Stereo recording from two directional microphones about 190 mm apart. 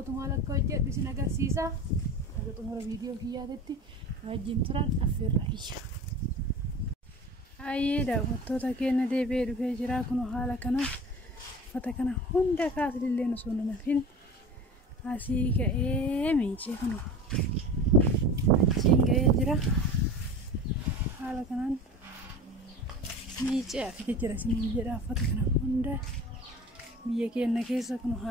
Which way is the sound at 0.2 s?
15° right (ahead or behind).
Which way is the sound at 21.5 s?
5° right (ahead or behind).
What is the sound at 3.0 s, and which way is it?
Speech, 20° right (ahead or behind).